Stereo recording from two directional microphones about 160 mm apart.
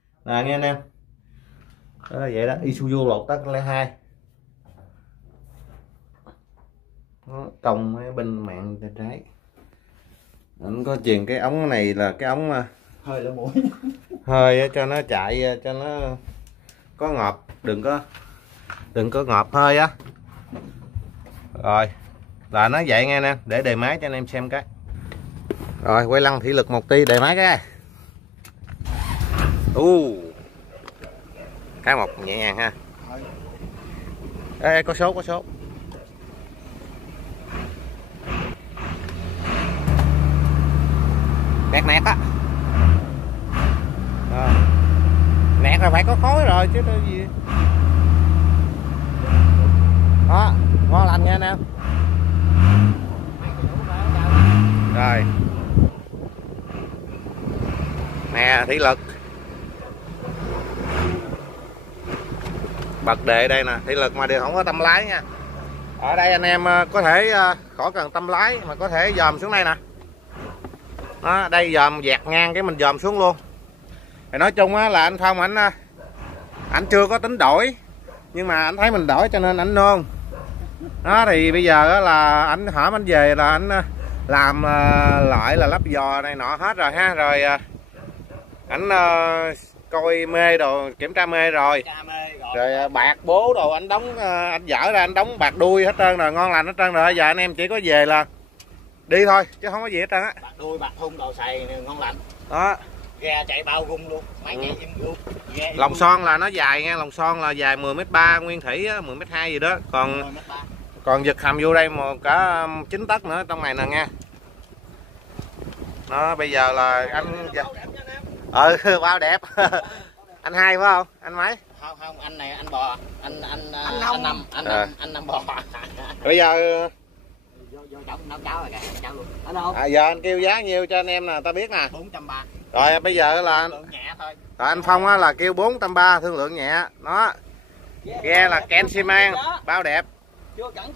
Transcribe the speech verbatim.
Là nghe anh em. Đó là vậy đó, Isuzu lột tắt lẻ hai. Nó cong cái bên mạng tay trái. Anh có truyền cái ống này là cái ống hơi lỗ mũi. Hơi cho nó chạy cho nó có ngọt, đừng có đừng có ngọt hơi á. Rồi là nó vậy nghe nè, để đề máy cho anh em xem cái. Rồi quay lăng thủy lực một tí, đề máy cái. U cái một nhẹ nhàng ha. Ê, có số có số. Nẹt nẹt á. Rồi. Nẹt là phải có khói rồi chứ đâu gì. Đó, ngon lành nha anh em. Rồi. Nè, thủy lực. Bật đề đây nè, thủy lực mà đều không có tâm lái nha. Ở đây anh em có thể khỏi cần tâm lái mà có thể dòm xuống đây nè. Đó, đây dòm dẹt ngang cái mình dòm xuống luôn. Thì nói chung á là anh Phong ảnh ảnh chưa có tính đổi, nhưng mà anh thấy mình đổi cho nên ảnh nôn. Đó thì bây giờ là anh hỏi anh về là anh làm lại là lắp giò này nọ hết rồi ha, rồi ảnh coi mê đồ, kiểm tra mê rồi, rồi bạc bố đồ anh đóng, anh dở ra anh đóng bạc đuôi hết trơn rồi, ngon lành hết trơn rồi. Giờ anh em chỉ có về là đi thôi chứ không có gì hết trơn á. Bạc đuôi bạc thun đồ xài ngon lành đó, gà chạy bao gung luôn, máy chạy im luôn. Lòng son là nó dài nha, lòng son là dài mười mét ba nguyên thủy á, mười mét hai gì đó, còn còn giật hầm vô đây một cả chín tấc nữa trong này nè nha. Nó bây giờ là anh ừ bao đẹp. Anh hai phải không? Anh mấy? Không không, anh này anh bò, anh anh anh năm anh năm anh, à. anh năm bò. Bây giờ vô vô chậu nấu cháo rồi kìa, cháo luôn. Ở đâu? À giờ anh kêu giá nhiêu cho anh em nè, ta biết nè. bốn trăm ba mươi. Rồi bây giờ là thương lượng nhẹ thôi. Rồi anh Phong á là kêu bốn trăm ba mươi thương lượng nhẹ. Nó. Ghe là Kensiman, bao đẹp.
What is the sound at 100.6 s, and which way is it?
Speech, 35° left (ahead or behind).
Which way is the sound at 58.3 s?
15° left (ahead or behind).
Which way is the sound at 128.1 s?
25° left (ahead or behind).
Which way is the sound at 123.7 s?
35° left (ahead or behind).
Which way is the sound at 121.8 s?
50° left (ahead or behind).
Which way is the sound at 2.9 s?
25° right (ahead or behind).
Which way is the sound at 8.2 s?
25° left (ahead or behind).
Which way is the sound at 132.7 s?
45° left (ahead or behind).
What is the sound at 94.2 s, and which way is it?
Speech, 20° left (ahead or behind).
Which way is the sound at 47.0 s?
10° left (ahead or behind).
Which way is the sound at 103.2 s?
70° left (ahead or behind).